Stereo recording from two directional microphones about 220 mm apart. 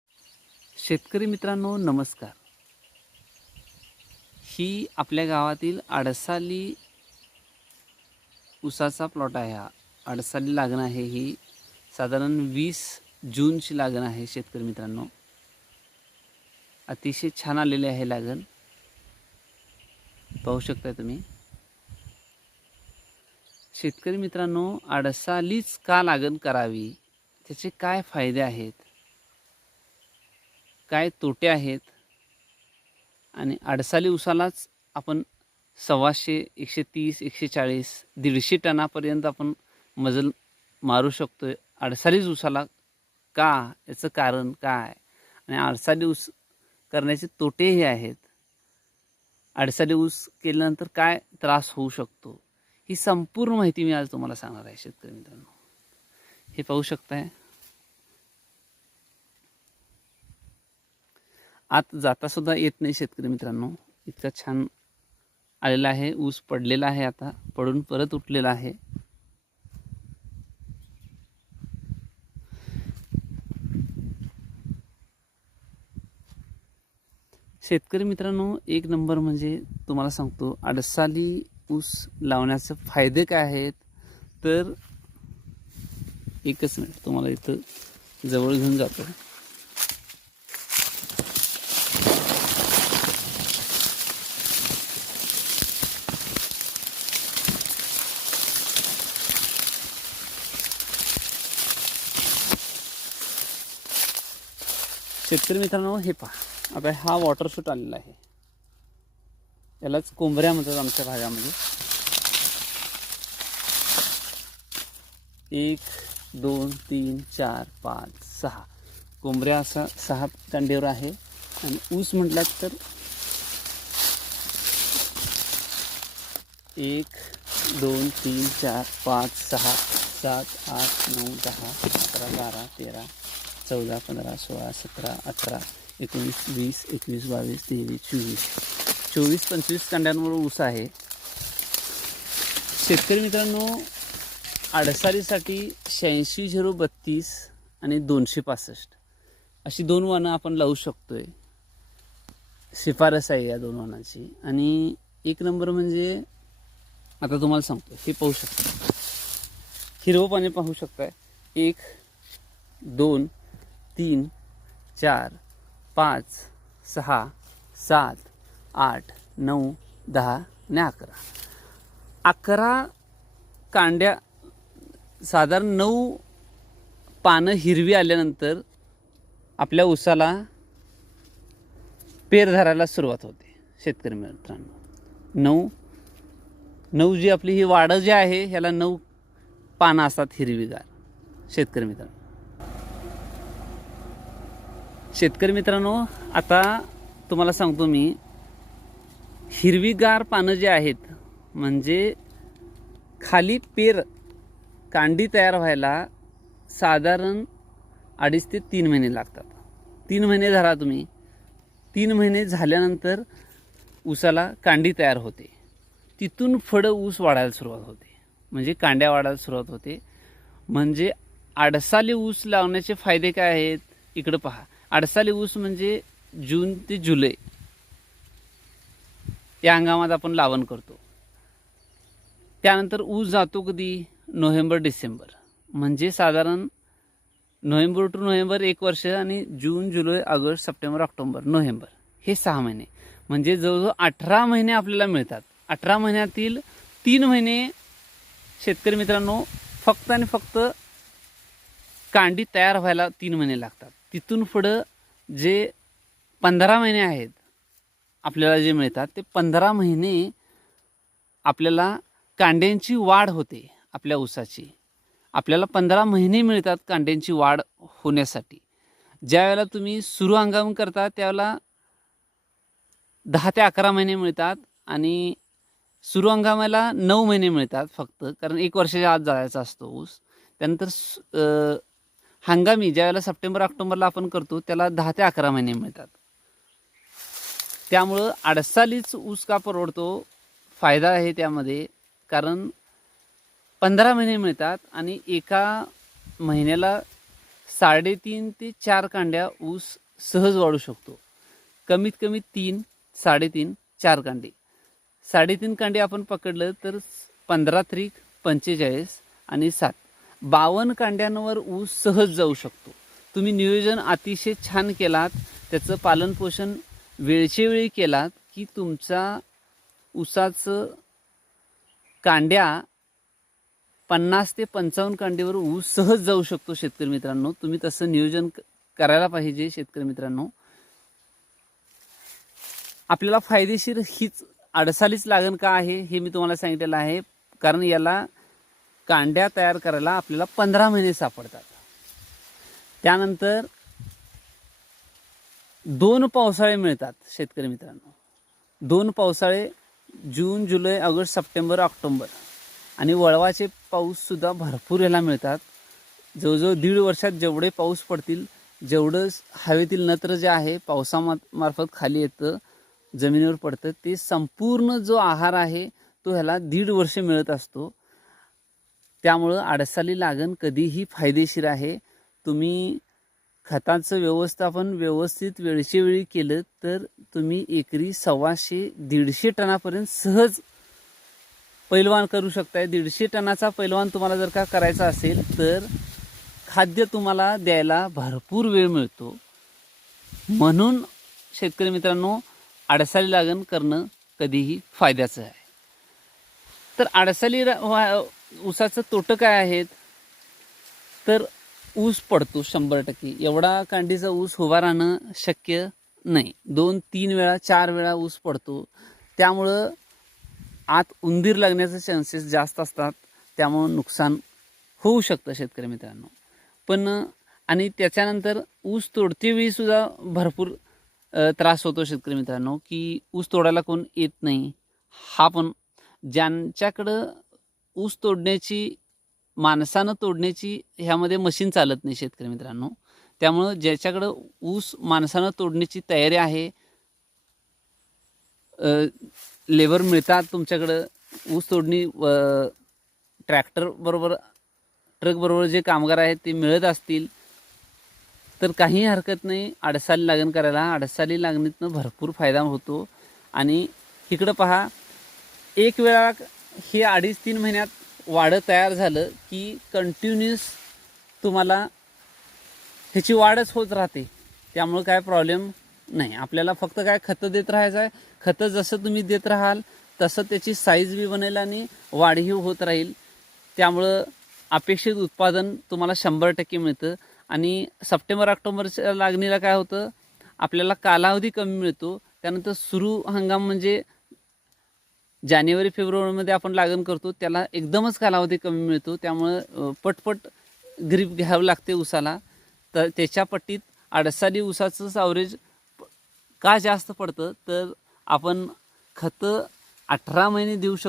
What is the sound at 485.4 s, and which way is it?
Speech, 5° left (ahead or behind).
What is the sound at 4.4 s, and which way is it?
Speech, centre (ahead or behind).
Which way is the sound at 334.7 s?
15° left (ahead or behind).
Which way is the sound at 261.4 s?
5° left (ahead or behind).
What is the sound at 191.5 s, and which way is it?
Speech, 5° right (ahead or behind).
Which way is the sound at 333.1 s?
10° left (ahead or behind).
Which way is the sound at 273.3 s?
Centre (ahead or behind).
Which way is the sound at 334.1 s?
15° left (ahead or behind).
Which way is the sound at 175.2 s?
5° left (ahead or behind).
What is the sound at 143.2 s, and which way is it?
Frying, 30° left (ahead or behind).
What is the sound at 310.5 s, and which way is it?
Speech, 5° left (ahead or behind).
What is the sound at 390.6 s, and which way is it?
Speech, 10° left (ahead or behind).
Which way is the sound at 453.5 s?
10° left (ahead or behind).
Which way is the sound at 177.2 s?
Centre (ahead or behind).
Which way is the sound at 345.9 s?
10° left (ahead or behind).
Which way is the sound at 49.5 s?
5° left (ahead or behind).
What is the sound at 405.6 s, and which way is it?
Speech, 5° right (ahead or behind).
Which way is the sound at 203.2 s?
10° left (ahead or behind).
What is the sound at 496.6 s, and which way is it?
Speech, 5° left (ahead or behind).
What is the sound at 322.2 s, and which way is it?
Speech, 10° left (ahead or behind).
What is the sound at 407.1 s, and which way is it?
Speech, 10° left (ahead or behind).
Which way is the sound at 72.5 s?
5° left (ahead or behind).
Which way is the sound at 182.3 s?
5° left (ahead or behind).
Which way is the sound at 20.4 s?
Centre (ahead or behind).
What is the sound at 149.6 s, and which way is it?
Speech, 20° left (ahead or behind).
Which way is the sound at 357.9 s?
10° left (ahead or behind).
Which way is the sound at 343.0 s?
10° left (ahead or behind).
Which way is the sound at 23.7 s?
5° left (ahead or behind).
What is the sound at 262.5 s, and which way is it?
A man's voice, centre (ahead or behind).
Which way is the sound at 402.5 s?
25° left (ahead or behind).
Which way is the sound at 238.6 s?
5° left (ahead or behind).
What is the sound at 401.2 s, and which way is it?
Speech, 10° left (ahead or behind).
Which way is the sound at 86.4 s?
20° left (ahead or behind).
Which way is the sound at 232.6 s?
5° left (ahead or behind).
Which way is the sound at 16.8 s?
5° left (ahead or behind).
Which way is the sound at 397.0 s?
5° left (ahead or behind).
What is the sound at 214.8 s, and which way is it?
Speech, 5° left (ahead or behind).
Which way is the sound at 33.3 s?
Centre (ahead or behind).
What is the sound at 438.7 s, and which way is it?
Speech, 5° right (ahead or behind).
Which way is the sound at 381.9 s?
10° left (ahead or behind).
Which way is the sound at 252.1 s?
5° left (ahead or behind).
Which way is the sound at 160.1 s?
10° left (ahead or behind).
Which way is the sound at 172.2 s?
10° left (ahead or behind).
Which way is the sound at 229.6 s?
5° left (ahead or behind).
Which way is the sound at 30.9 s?
Centre (ahead or behind).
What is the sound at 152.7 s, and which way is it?
Speech, 15° left (ahead or behind).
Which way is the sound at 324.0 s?
5° left (ahead or behind).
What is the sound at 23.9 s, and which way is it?
Speech, 5° left (ahead or behind).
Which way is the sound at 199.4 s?
10° left (ahead or behind).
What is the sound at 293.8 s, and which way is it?
Speech, 5° left (ahead or behind).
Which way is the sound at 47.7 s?
10° left (ahead or behind).